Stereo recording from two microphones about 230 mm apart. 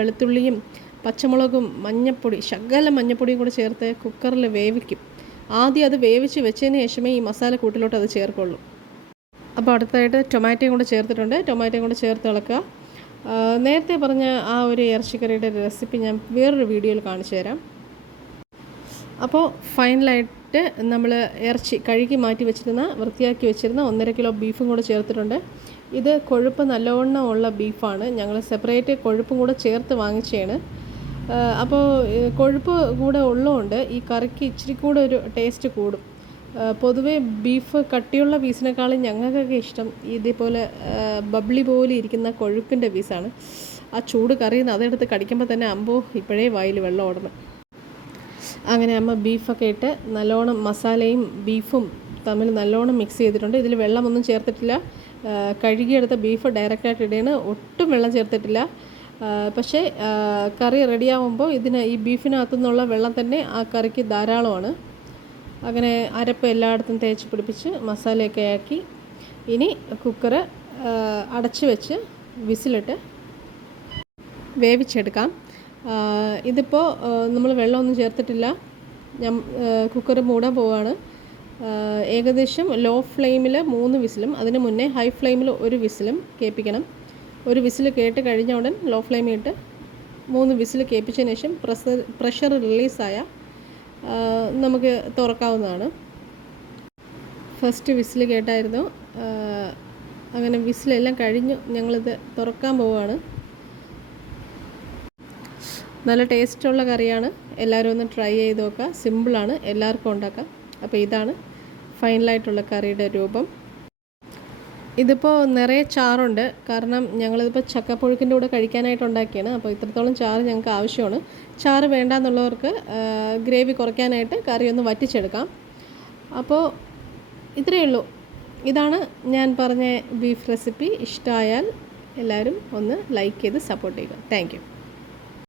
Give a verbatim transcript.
വെളുത്തുള്ളിയും പച്ചമുളകും മഞ്ഞപ്പൊടി ശകലം മഞ്ഞപ്പൊടിയും കൂടി ചേർത്ത് കുക്കറിൽ വേവിക്കും. ആദ്യം അത് വേവിച്ച് വെച്ചതിന് ശേഷമേ ഈ മസാല കൂട്ടിലോട്ട് അത് ചേർക്കുള്ളൂ. അപ്പോൾ അടുത്തായിട്ട് ടൊമാറ്റോയും കൂടെ ചേർത്തിട്ടുണ്ട്. ടൊമാറ്റോയും കൂടെ ചേർത്ത് ഇളക്കുക. നേരത്തെ പറഞ്ഞ ആ ഒരു ഇറച്ചിക്കറിയുടെ റെസിപ്പി ഞാൻ വേറൊരു വീഡിയോയിൽ കാണിച്ചു തരാം. അപ്പോൾ ഫൈനലായിട്ട് നമ്മൾ ഇറച്ചി കഴുകി മാറ്റി വെച്ചിരുന്ന വൃത്തിയാക്കി വെച്ചിരുന്ന ഒന്നര കിലോ ബീഫും കൂടെ ചേർത്തിട്ടുണ്ട്. ഇത് കൊഴുപ്പ് നല്ലവണ്ണം ഉള്ള ബീഫാണ്. ഞങ്ങൾ സെപ്പറേറ്റ് കൊഴുപ്പും കൂടെ ചേർത്ത് വാങ്ങിച്ചതാണ്. അപ്പോൾ കൊഴുപ്പ് കൂടെ ഉള്ളതുകൊണ്ട് ഈ കറിക്ക് ഇച്ചിരി കൂടെ ഒരു ടേസ്റ്റ് കൂടും. പൊതുവേ ബീഫ് കട്ടിയുള്ള പീസിനേക്കാളും ഞങ്ങൾക്കൊക്കെ ഇഷ്ടം ഇതേപോലെ ബബ്ലി പോലെ ഇരിക്കുന്ന കൊഴുപ്പിൻ്റെ പീസാണ്. ആ ചൂട് കറിയിൽ നിന്ന് അതെടുത്ത് കടിക്കുമ്പോൾ തന്നെ അമ്പോ ഇപ്പോഴേ വായിൽ വെള്ളം ഓടണം. അങ്ങനെ അമ്മ ബീഫൊക്കെ ഇട്ട് നല്ലോണം മസാലയും ബീഫും തമ്മിൽ നല്ലോണം മിക്സ് ചെയ്തിട്ടുണ്ട്. ഇതിൽ വെള്ളമൊന്നും ചേർത്തിട്ടില്ല. കഴുകിയെടുത്ത ബീഫ് ഡയറക്റ്റായിട്ട് ഇടുകയാണ്. ഒട്ടും വെള്ളം ചേർത്തിട്ടില്ല. പക്ഷേ കറി റെഡിയാവുമ്പോൾ ഇതിന് ഈ ബീഫിനകത്തു നിന്നുള്ള വെള്ളം തന്നെ ആ കറിക്ക് ധാരാളമാണ്. അങ്ങനെ അരപ്പ് എല്ലായിടത്തും തേച്ച് പിടിപ്പിച്ച് മസാലയൊക്കെ ആക്കി ഇനി കുക്കറ് അടച്ച് വെച്ച് വിസിലിട്ട് വേവിച്ചെടുക്കാം. ഇതിപ്പോൾ നമ്മൾ വെള്ളമൊന്നും ചേർത്തിട്ടില്ല. ഞാൻ കുക്കർ മൂടാൻ പോവുകയാണ്. ഏകദേശം ലോ ഫ്ലെയിമിൽ മൂന്ന് വിസിലും അതിന് മുന്നേ ഹൈ ഫ്ലെയിമിൽ ഒരു വിസിലും കേൾപ്പിക്കണം. ഒരു വിസിൽ കേട്ട് കഴിഞ്ഞ ഉടൻ ലോ ഫ്ലെയിമിൽ ഇട്ട് മൂന്ന് വിസിൽ കേൾപ്പിച്ചതിന് ശേഷം പ്രഷർ പ്രഷർ റിലീസായ നമുക്ക് തുറക്കാവുന്നതാണ്. ഫസ്റ്റ് വിസിൽ കേട്ടായിരുന്നു. അങ്ങനെ വിസിലെല്ലാം കഴിഞ്ഞു. ഞങ്ങളിത് തുറക്കാൻ പോവുകയാണ്. നല്ല ടേസ്റ്റുള്ള കറിയാണ്. എല്ലാവരും ഒന്ന് ട്രൈ ചെയ്ത് നോക്കുക. സിമ്പിളാണ്, എല്ലാവർക്കും ഉണ്ടാക്കാം. അപ്പോൾ ഇതാണ് ഫൈനലായിട്ടുള്ള കറിയുടെ രൂപം. ഇതിപ്പോൾ നിറയെ ചാറുണ്ട്. കാരണം ഞങ്ങളിതിപ്പോൾ ചക്കപ്പുഴുക്കിൻ്റെ കൂടെ കഴിക്കാനായിട്ട് ഉണ്ടാക്കിയാണ്. അപ്പോൾ ഇത്രത്തോളം ചാറ് ഞങ്ങൾക്ക് ആവശ്യമാണ്. ചാറ് വേണ്ടാന്നുള്ളവർക്ക് ഗ്രേവി കുറയ്ക്കാനായിട്ട് കറി ഒന്ന് വറ്റിച്ചെടുക്കാം. അപ്പോൾ ഇത്രയേ ഉള്ളൂ. ഇതാണ് ഞാൻ പറഞ്ഞ ബീഫ് റെസിപ്പി. ഇഷ്ടമായാൽ എല്ലാവരും ഒന്ന് ലൈക്ക് ചെയ്ത് സപ്പോർട്ട് ചെയ്യുക. Thank you.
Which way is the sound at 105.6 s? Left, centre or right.
Right.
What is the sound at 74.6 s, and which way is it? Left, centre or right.
Speech, right.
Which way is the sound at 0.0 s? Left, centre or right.
Right.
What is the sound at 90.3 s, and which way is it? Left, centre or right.
A woman's voice, right.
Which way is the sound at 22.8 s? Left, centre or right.
Right.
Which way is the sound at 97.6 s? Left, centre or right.
Right.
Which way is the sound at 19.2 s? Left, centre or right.
Right.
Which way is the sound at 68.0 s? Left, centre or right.
Right.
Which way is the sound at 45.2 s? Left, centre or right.
Right.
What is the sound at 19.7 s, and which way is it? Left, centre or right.
Speech, right.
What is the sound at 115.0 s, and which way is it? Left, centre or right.
A woman's voice, right.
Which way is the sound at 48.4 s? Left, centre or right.
Right.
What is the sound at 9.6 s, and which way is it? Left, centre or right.
Speech, right.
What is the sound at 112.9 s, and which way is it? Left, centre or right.
Speech, right.